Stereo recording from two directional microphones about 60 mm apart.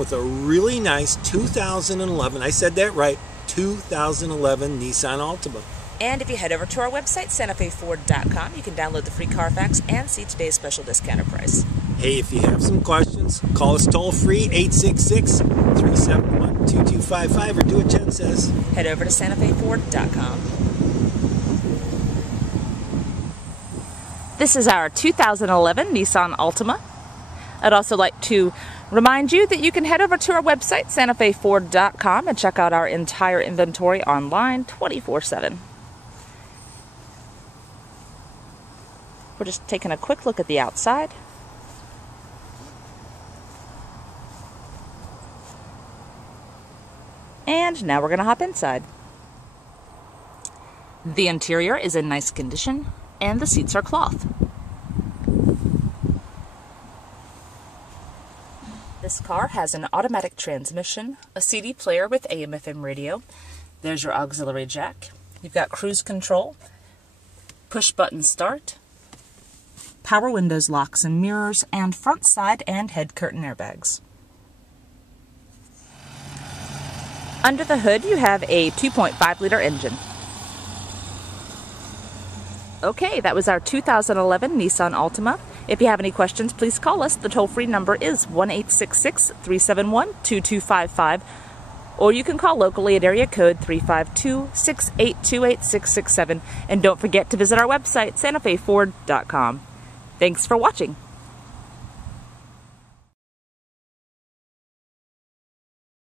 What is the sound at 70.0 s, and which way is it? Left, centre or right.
Speech, centre.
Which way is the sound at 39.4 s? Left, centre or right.
Centre.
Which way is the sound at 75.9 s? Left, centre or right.
Centre.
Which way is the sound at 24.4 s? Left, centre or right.
Centre.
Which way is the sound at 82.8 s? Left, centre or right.
Centre.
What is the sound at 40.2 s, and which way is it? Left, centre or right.
Speech, left.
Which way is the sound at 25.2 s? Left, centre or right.
Centre.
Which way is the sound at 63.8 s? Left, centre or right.
Centre.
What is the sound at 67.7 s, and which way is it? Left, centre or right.
Speech, right.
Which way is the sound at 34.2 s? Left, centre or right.
Left.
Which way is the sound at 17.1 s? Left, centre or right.
Centre.